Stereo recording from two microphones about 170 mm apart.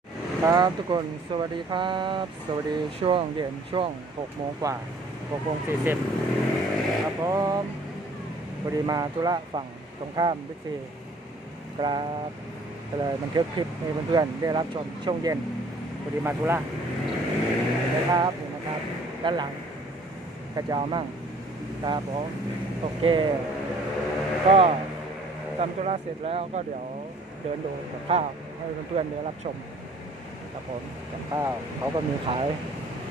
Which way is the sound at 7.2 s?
20° right (ahead or behind).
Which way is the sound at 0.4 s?
20° right (ahead or behind).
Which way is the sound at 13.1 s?
25° right (ahead or behind).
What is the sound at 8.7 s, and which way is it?
Speech, 25° right (ahead or behind).